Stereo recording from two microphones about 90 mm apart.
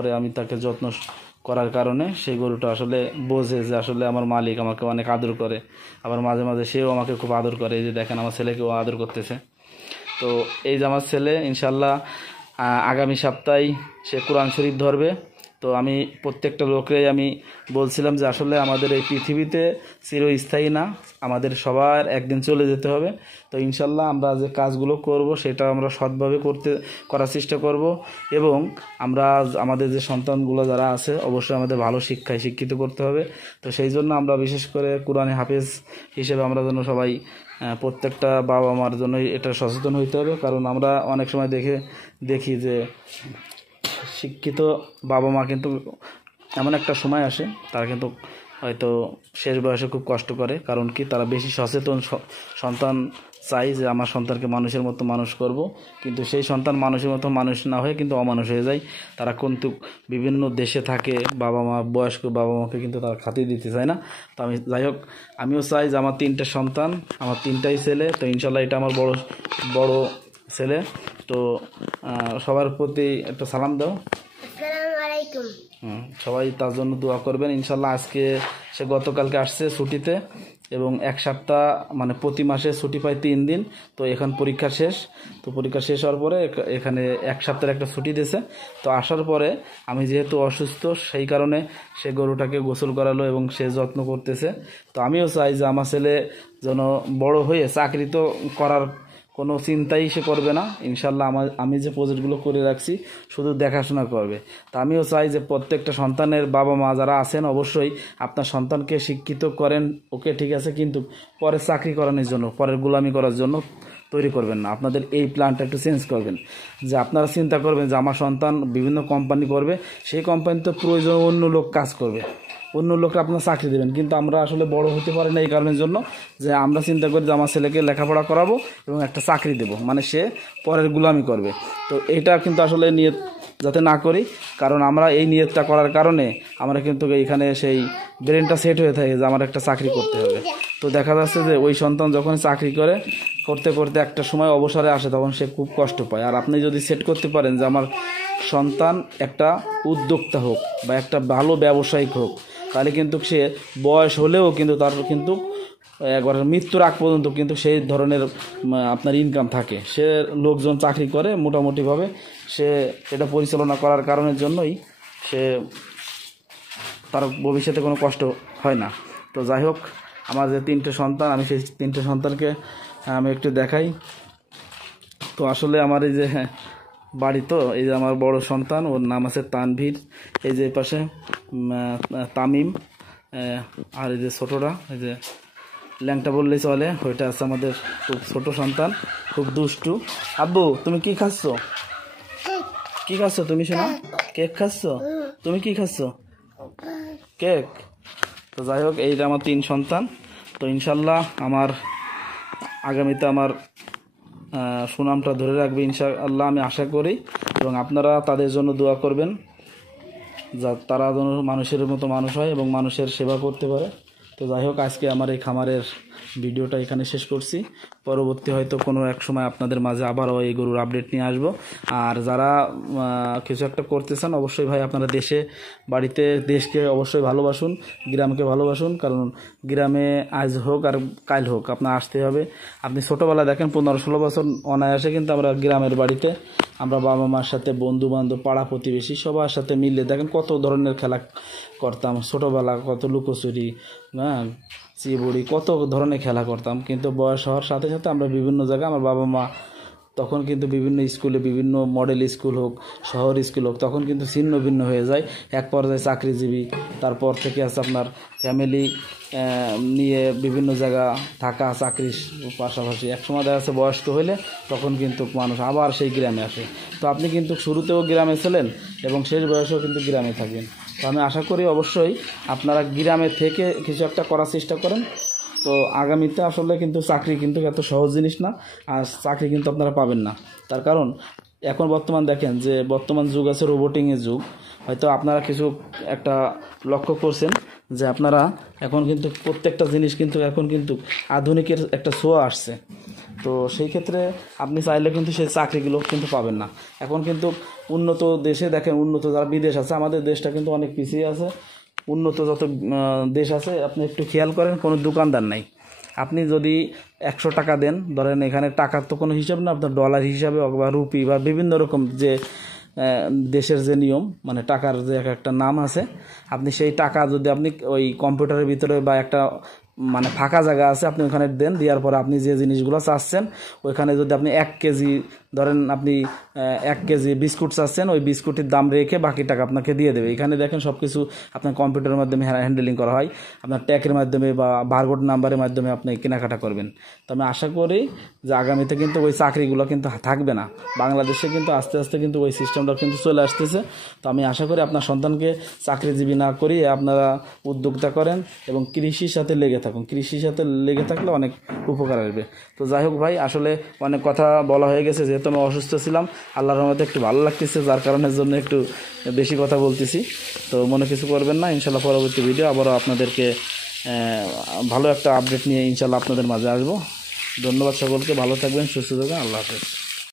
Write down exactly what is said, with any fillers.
পরে আমি তাকে যত্ন করার কারণে সেই গরুটা আসলে বোঝে যে আসলে আমার মালিক আমাকে অনেক আদর করে, আবার মাঝে মাঝে সেও আমাকে খুব আদর করে। এই যে দেখেন আমার ছেলেকেও আদর করতেছে। তো এই যে আমার ছেলে ইনশাল্লাহ আগামী সপ্তাহে সে কোরআন শরীফ ধরবে। তো আমি প্রত্যেকটা লোককেই আমি বলছিলাম যে আসলে আমাদের এই পৃথিবীতে চিরস্থায়ী না, আমাদের সবার একদিন চলে যেতে হবে। তো ইনশাল্লাহ আমরা যে কাজগুলো করব সেটা আমরা সৎভাবে করতে করার চেষ্টা করব, এবং আমরা আমাদের যে সন্তানগুলো যারা আছে অবশ্যই আমাদের ভালো শিক্ষায় শিক্ষিত করতে হবে। তো সেই জন্য আমরা বিশেষ করে কোরআনে হাফেজ হিসেবে আমরা যেন সবাই প্রত্যেকটা বাবা মার জন্য এটা সচেতন হইতে হবে। কারণ আমরা অনেক সময় দেখে দেখি যে শিক্ষিত বাবা মা কিন্তু এমন একটা সময় আসে তারা কিন্তু হয়তো শেষ বয়সে খুব কষ্ট করে। কারণ কি, তারা বেশি সচেতন সন্তান চাই যে আমার সন্তানকে মানুষের মতো মানুষ করব, কিন্তু সেই সন্তান মানুষের মতো মানুষ না হয়ে কিন্তু অমানুষ হয়ে যায়। তারা কিন্তু বিভিন্ন দেশে থাকে, বাবা মা বয়স্ক বাবা মাকে কিন্তু তারা খাতির দিতে চায় না। তো আমি যাই হোক আমিও চাই যে আমার তিনটা সন্তান, আমার তিনটাই ছেলে, তো ইনশাল্লাহ এটা আমার বড় বড় ছেলে। তো সবার প্রতি একটা সালাম দাও। হুম সবাই তার জন্য দোয়া করবেন ইনশাল্লাহ। আজকে সে গতকালকে আসছে ছুটিতে, এবং এক সপ্তাহ মানে প্রতি মাসে ছুটি পায় তিন দিন। তো এখন পরীক্ষা শেষ, তো পরীক্ষা শেষ হওয়ার পরে এখানে এক সপ্তাহের একটা ছুটি দিয়েছে। তো আসার পরে আমি যেহেতু অসুস্থ সেই কারণে সে গরুটাকে গোসল করালো এবং সে যত্ন করতেছে। তো আমিও চাই যে আমার ছেলে যেন বড় হয়ে চাকরি তো করার কোনো চিন্তাই সে করবে না ইনশাল্লাহ। আমার আমি যে প্রজেক্টগুলো করে রাখছি শুধু দেখাশোনা করবে। তা আমিও চাই যে প্রত্যেকটা সন্তানের বাবা মা যারা আছেন অবশ্যই আপনার সন্তানকে শিক্ষিত করেন, ওকে ঠিক আছে, কিন্তু পরে চাকরি করানোর জন্য, পরের গোলামি করার জন্য তৈরি করবেন না। আপনাদের এই প্ল্যানটা একটু চেঞ্জ করবেন, যে আপনারা চিন্তা করবেন যে আমার সন্তান বিভিন্ন কোম্পানি করবে, সেই কোম্পানিতে প্রয়োজন অন্য লোক কাজ করবে, অন্য লোকরা আপনার চাকরি দেবেন। কিন্তু আমরা আসলে বড় হতে পারি না এই কারণের জন্য যে আমরা চিন্তা করি যে আমার ছেলেকে লেখাপড়া করাবো এবং একটা চাকরি দেব, মানে সে পরের গোলামি করবে। তো এইটা কিন্তু আসলে নিয়ত যাতে না করি, কারণ আমরা এই নিয়তটা করার কারণে আমরা কিন্তু এইখানে সেই ব্রেনটা সেট হয়ে থাকে যে আমার একটা চাকরি করতে হবে। তো দেখা যাচ্ছে যে ওই সন্তান যখন চাকরি করে করতে করতে একটা সময় অবসরে আসে তখন সে খুব কষ্ট পায়। আর আপনি যদি সেট করতে পারেন যে আমার সন্তান একটা উদ্যোক্তা হোক বা একটা ভালো ব্যবসায়িক হোক, তাহলে কিন্তু সে বয়স হলেও কিন্তু তার কিন্তু একবার মৃত্যুর আগ পর্যন্ত কিন্তু সেই ধরনের আপনার ইনকাম থাকে। সে লোকজন চাকরি করে মোটামুটিভাবে, সে এটা পরিচালনা করার কারণের জন্যই সে তার ভবিষ্যতে কোনো কষ্ট হয় না। তো যাই হোক আমার যে তিনটে সন্তান, আমি সেই তিনটে সন্তানকে আমি একটু দেখাই। তো আসলে আমার এই যে বাড়ি, তো এই যে আমার বড় সন্তান, ওর নাম আছে তানভীর, এই যে পাশে তামিম, আর এই যে ছোটোটা এই যে ল্যাংটা বললেই চলে, ওইটা আছে আমাদের খুব ছোটো সন্তান, খুব দুষ্টু। আব্বু তুমি কি খাচ্ছ? কি খাচ্ছ তুমি শোনা? কেক খাচ্ছ? তুমি কি খাচ্ছ? কেক। তো যাই হোক, এইটা আমার তিন সন্তান। তো ইনশাল্লাহ আমার আগামীতে আমার সুনামটা ধরে রাখবে ইনশাআল্লাহ আমি আশা করি, এবং আপনারা তাদের জন্য দোয়া করবেন যা তারা যেন মানুষের মতো মানুষ হয় এবং মানুষের সেবা করতে পারে। তো যাই হোক, আজকে আমার এই খামারের ভিডিওটা এখানে শেষ করছি। পরবর্তী হয়তো কোনো এক সময় আপনাদের মাঝে আবারও এই গরুর আপডেট নিয়ে আসবো। আর যারা কিছু একটা করতেছেন অবশ্যই ভাই আপনারা দেশে বাড়িতে দেশকে অবশ্যই ভালোবাসুন, গ্রামকে ভালোবাসুন, কারণ গ্রামে আজ হোক আর কাল হোক আপনার আসতে হবে। আপনি ছোটোবেলা দেখেন পনেরো ষোলো বছর অনায়াসে কিন্তু আমরা গ্রামের বাড়িতে আমরা বাবা মার সাথে বন্ধু বান্ধব পাড়া প্রতিবেশী সবার সাথে মিলে দেখেন কত ধরনের খেলা করতাম ছোটোবেলা, কত লুকোচুরি, হ্যাঁ চিবুড়ি, কত ধরনের খেলা করতাম। কিন্তু বয়স হওয়ার সাথে সাথে আমরা বিভিন্ন জায়গায় আমার বাবা মা তখন কিন্তু বিভিন্ন স্কুলে বিভিন্ন মডেল স্কুল হোক শহর স্কুল হোক তখন কিন্তু ছিন্ন ভিন্ন হয়ে যায়। এক পর্যায়ে চাকরিজীবী, তারপর থেকে আছে আপনার ফ্যামিলি নিয়ে বিভিন্ন জায়গা থাকা চাকরির পাশাপাশি একসময় দেখা যাচ্ছে বয়স্ক হলে তখন কিন্তু মানুষ আবার সেই গ্রামে আসে। তো আপনি কিন্তু শুরুতেও গ্রামে ছিলেন এবং শেষ বয়সেও কিন্তু গ্রামে থাকবেন। তো আমি আশা করি অবশ্যই আপনারা গ্রামে থেকে কিছু একটা করার চেষ্টা করেন। তো আগামীতে আসলে কিন্তু চাকরি কিন্তু এত সহজ জিনিস না, আর চাকরি কিন্তু আপনারা পাবেন না। তার কারণ এখন বর্তমান দেখেন যে বর্তমান যুগ আছে রোবোটিংয়ের যুগ। হয়তো আপনারা কিছু একটা লক্ষ্য করছেন যে আপনারা এখন কিন্তু প্রত্যেকটা জিনিস কিন্তু এখন কিন্তু আধুনিকের একটা ছোঁয়া আসছে। তো সেই ক্ষেত্রে আপনি চাইলে কিন্তু সেই চাকরিগুলো কিন্তু পাবেন না। এখন কিন্তু উন্নত দেশে দেখেন, উন্নত যারা বিদেশ আছে, আমাদের দেশটা কিন্তু অনেক পিছিয়ে আছে। উন্নত যত দেশ আছে আপনি একটু খেয়াল করেন, কোনো দোকানদার নাই। আপনি যদি একশো টাকা দেন, ধরেন এখানে টাকার তো কোনো হিসাব না, আপনার ডলার হিসাবে বা রুপি বা বিভিন্ন রকম যে দেশের যে নিয়ম মানে টাকার যে একটা নাম আছে, আপনি সেই টাকা যদি আপনি ওই কম্পিউটারের ভিতরে বা একটা মানে ফাঁকা জায়গা আছে আপনি ওখানে দেন, দেওয়ার পরে আপনি যে জিনিসগুলো চাচ্ছেন ওইখানে যদি আপনি এক কেজি ধরেন আপনি এক কেজি বিস্কুট চাচ্ছেন, ওই বিস্কুটের দাম রেখে বাকি টাকা আপনাকে দিয়ে দেবে। এখানে দেখেন সব কিছু আপনার কম্পিউটারের মাধ্যমে হ্যান্ডেলিং করা হয়, আপনার ট্যাগের মাধ্যমে বা বারকোড নাম্বারের মাধ্যমে আপনি কেনাকাটা করবেন। তো আমি আশা করি যে আগামীতে কিন্তু ওই চাকরিগুলো কিন্তু থাকবে না। বাংলাদেশে কিন্তু আস্তে আস্তে কিন্তু ওই সিস্টেমটা কিন্তু চলে আসতেছে। তো আমি আশা করি আপনার সন্তানকে চাকরিজীবী না করিয়ে আপনারা উদ্যোক্তা করেন এবং কৃষির সাথে লেগে থাকুন। কৃষির সাথে লেগে থাকলে অনেক উপকার আসবে। তো যাই হোক ভাই, আসলে অনেক কথা বলা হয়ে গেছে, যেহেতু আমি অসুস্থ ছিলাম, আল্লাহর রহমতে একটু ভালো লাগতেছে, যার কারণের জন্য একটু বেশি কথা বলতেছি। তো মনে কিছু করবেন না, ইনশাল্লাহ পরবর্তী ভিডিও আবারও আপনাদেরকে ভালো একটা আপডেট নিয়ে ইনশাল্লাহ আপনাদের মাঝে আসবো। ধন্যবাদ সকলকে, ভালো থাকবেন, সুস্থ থাকবেন, আল্লাহ হাফেজ।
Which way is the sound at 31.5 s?
30° right (ahead or behind).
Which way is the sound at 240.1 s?
85° right.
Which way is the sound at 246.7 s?
55° right (ahead or behind).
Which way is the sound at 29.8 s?
40° right (ahead or behind).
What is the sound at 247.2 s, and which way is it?
A man's voice, 75° right (ahead or behind).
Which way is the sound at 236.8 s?
85° right.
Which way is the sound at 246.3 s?
40° right (ahead or behind).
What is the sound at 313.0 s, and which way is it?
Speech, 35° right (ahead or behind).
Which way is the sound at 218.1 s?
45° right (ahead or behind).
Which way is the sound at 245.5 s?
65° right (ahead or behind).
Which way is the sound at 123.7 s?
90° right.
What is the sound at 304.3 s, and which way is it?
Speech, 30° right (ahead or behind).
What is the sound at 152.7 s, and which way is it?
Speech, 40° right (ahead or behind).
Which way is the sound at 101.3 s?
45° right (ahead or behind).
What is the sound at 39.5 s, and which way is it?
Speech, 45° right (ahead or behind).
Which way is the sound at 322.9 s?
30° right (ahead or behind).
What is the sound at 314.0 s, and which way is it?
Speech, 60° right (ahead or behind).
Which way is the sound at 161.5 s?
60° right (ahead or behind).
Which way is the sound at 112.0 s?
35° right (ahead or behind).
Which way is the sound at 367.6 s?
5° left (ahead or behind).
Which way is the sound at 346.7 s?
45° right (ahead or behind).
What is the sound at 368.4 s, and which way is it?
Speech, 15° right (ahead or behind).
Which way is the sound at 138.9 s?
35° right (ahead or behind).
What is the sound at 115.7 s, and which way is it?
Speech, 25° right (ahead or behind).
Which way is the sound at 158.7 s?
90° right.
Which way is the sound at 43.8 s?
70° right (ahead or behind).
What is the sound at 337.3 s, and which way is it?
A man's voice, 70° right (ahead or behind).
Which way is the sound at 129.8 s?
35° right (ahead or behind).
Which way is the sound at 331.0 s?
40° right (ahead or behind).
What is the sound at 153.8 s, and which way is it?
Speech, 55° right (ahead or behind).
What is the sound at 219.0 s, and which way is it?
Speech, 20° right (ahead or behind).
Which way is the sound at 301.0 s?
75° right (ahead or behind).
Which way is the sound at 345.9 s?
50° right (ahead or behind).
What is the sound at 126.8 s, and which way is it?
Speech, 55° right (ahead or behind).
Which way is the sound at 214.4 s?
65° right (ahead or behind).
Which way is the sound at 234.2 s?
35° right (ahead or behind).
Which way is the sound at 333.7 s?
50° right (ahead or behind).